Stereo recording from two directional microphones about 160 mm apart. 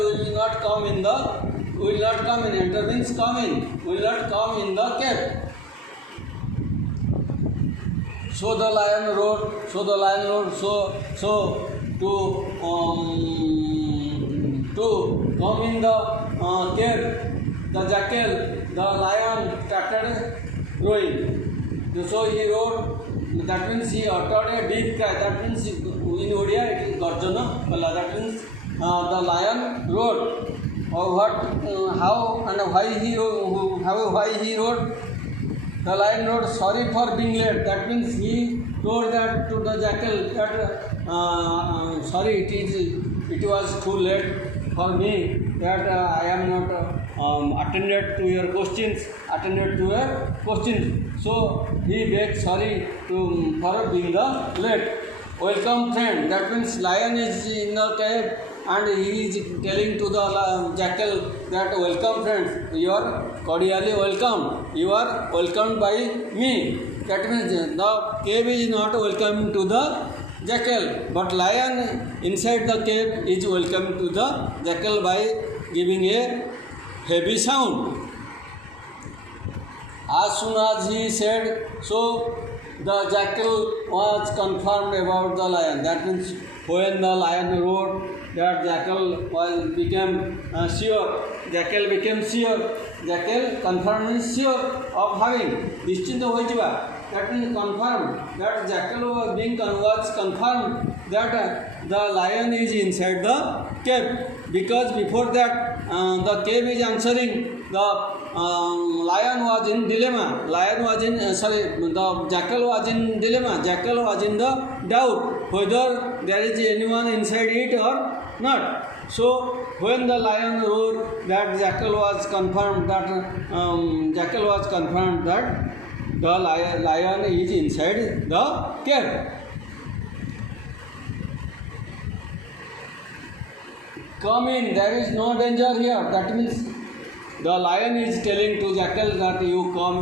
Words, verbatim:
will not come in the will not come in. Enter means come in. Will not come in the cave. So the lion roared. So the lion roared. So so to um, to come in the uh, cave, the jackal, the lion started roaring. So he roared. That means he uttered a deep cry. That means in Odia it is Garjana. That means uh, the lion roared. Or what? Uh, how and why he how why he roared? The lion roared, sorry for being late. That means he told that to the jackal that uh, uh, sorry it is it was too late for me that uh, I am not uh, um, attended to your questions attended to your questions. So he begged sorry to for being the late. Welcome friend. That means lion is in the cave and he is telling to the uh, jackal that welcome friends, you are cordially welcome. You are welcomed by me. That means the cave is not welcoming to the jackal, but lion inside the cave is welcoming to the jackal by giving a heavy sound. As soon as he said so, the jackal was confirmed about the lion. That means when the lion roared, that jackal was became uh, sure. Jackal became sure. Jackal confirmed is sure of having. Nishinto hoijiba. That means confirmed. That jackal was being was confirmed that uh, the lion is inside the cave, because before that uh, the cave is answering. The um, lion was in dilemma. Lion was in uh, sorry. The jackal was in dilemma. Jackal was in the doubt whether there is anyone inside it or not. So when the lion roared, that jackal was confirmed that um, jackal was confirmed that the lion, lion is inside the cave. Come in, there is no danger here. That means the lion is telling to jackal that you come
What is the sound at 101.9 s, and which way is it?
A man's voice, 45° right (ahead or behind).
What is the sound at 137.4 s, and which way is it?
A man's voice, 45° right (ahead or behind).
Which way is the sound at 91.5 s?
55° right (ahead or behind).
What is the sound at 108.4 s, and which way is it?
A man's voice, 35° right (ahead or behind).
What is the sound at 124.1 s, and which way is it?
A man's voice, 40° right (ahead or behind).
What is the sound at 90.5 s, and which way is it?
A man's voice, 30° right (ahead or behind).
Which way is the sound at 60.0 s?
40° right (ahead or behind).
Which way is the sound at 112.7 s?
40° right (ahead or behind).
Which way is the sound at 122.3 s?
35° right (ahead or behind).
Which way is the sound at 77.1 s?
35° right (ahead or behind).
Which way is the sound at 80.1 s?
35° right (ahead or behind).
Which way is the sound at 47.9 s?
90° right.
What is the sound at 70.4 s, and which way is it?
A man's voice, 30° right (ahead or behind).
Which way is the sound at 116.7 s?
45° right (ahead or behind).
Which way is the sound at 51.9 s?
90° right.